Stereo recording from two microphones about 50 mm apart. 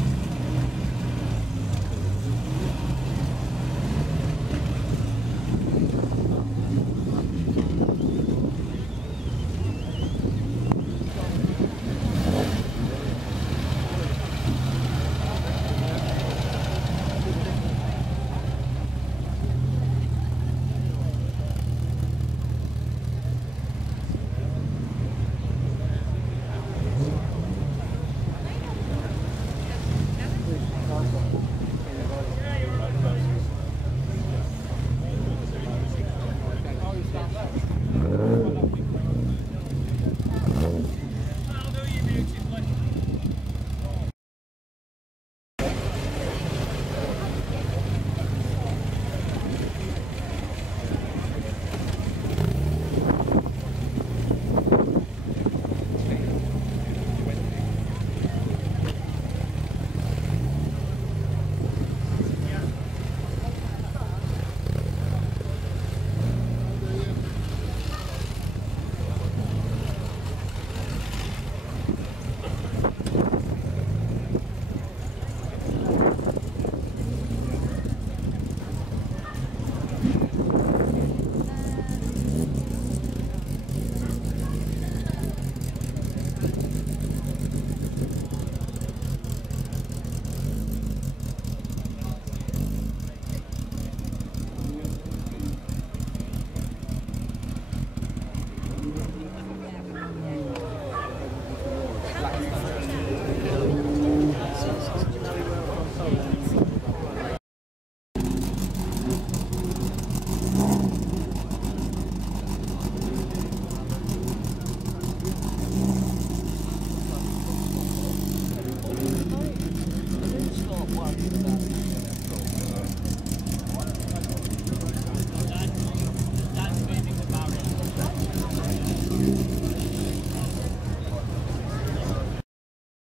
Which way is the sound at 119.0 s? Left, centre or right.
Centre.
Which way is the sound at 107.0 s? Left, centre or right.
Right.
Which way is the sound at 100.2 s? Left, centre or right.
Centre.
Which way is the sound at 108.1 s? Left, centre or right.
Centre.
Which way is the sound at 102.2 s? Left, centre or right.
Right.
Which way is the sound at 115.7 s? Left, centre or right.
Centre.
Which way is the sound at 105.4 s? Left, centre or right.
Right.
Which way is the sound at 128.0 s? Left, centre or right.
Centre.